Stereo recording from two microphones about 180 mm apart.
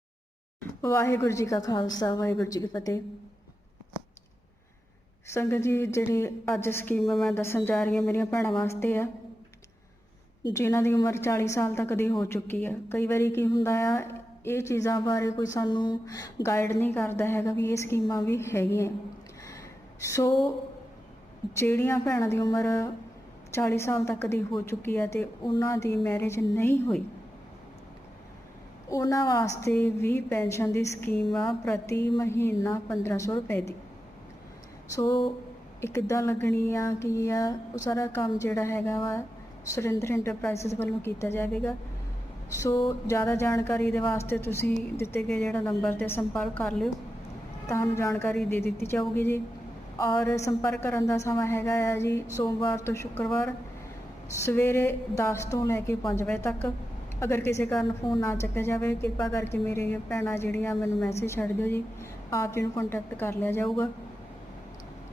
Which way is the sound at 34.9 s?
20° left (ahead or behind).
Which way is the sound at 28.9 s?
20° left (ahead or behind).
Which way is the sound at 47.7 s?
15° left (ahead or behind).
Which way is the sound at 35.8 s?
15° left (ahead or behind).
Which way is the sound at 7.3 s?
15° left (ahead or behind).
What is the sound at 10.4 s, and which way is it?
A woman's voice, 15° left (ahead or behind).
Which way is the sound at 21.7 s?
15° left (ahead or behind).